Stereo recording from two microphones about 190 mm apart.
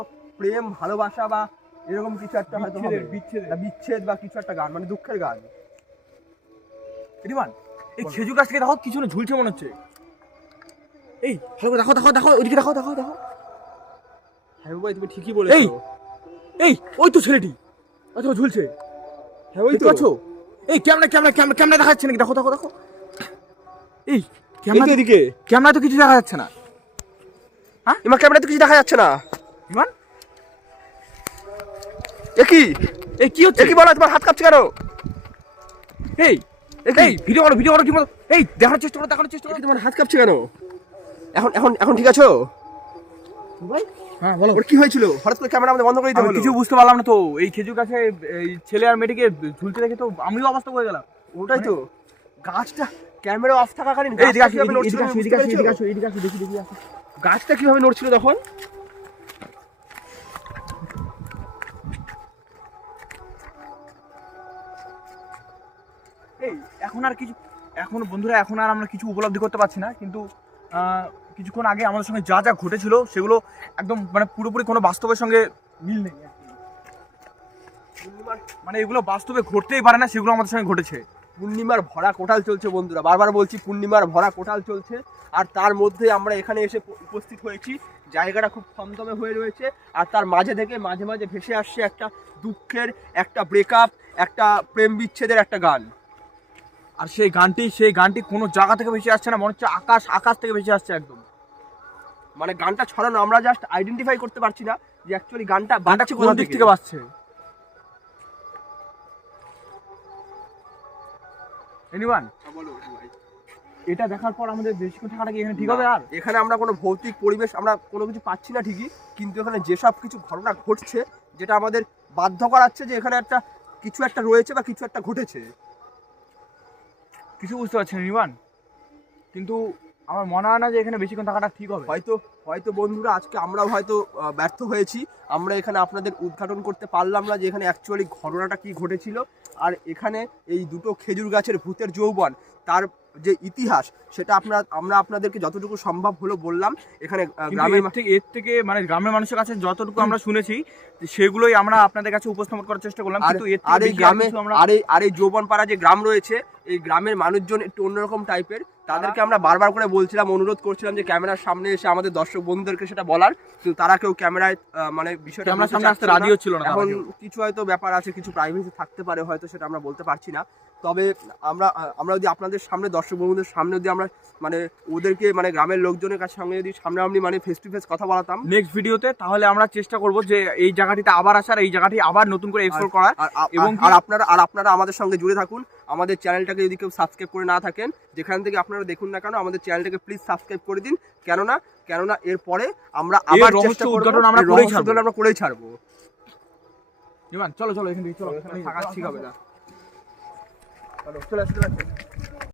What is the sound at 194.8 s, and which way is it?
A man's voice, 5° right (ahead or behind).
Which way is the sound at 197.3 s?
20° left (ahead or behind).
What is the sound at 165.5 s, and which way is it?
Speech, 15° left (ahead or behind).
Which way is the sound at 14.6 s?
25° right (ahead or behind).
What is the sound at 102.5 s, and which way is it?
A man's voice, 10° right (ahead or behind).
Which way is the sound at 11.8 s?
60° right (ahead or behind).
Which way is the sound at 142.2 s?
5° right (ahead or behind).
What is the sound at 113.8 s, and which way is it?
Speech, centre (ahead or behind).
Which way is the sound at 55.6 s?
55° left (ahead or behind).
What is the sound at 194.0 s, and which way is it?
Speech, 20° left (ahead or behind).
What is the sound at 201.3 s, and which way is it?
Speech, 20° right (ahead or behind).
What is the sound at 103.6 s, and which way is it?
Speech, 5° left (ahead or behind).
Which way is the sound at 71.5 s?
5° right (ahead or behind).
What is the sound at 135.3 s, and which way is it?
A man's voice, 20° right (ahead or behind).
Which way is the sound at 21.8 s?
20° right (ahead or behind).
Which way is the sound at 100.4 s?
25° left (ahead or behind).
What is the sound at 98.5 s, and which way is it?
A man's voice, centre (ahead or behind).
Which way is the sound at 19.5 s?
35° right (ahead or behind).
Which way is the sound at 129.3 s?
15° left (ahead or behind).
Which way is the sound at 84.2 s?
10° right (ahead or behind).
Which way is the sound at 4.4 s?
20° right (ahead or behind).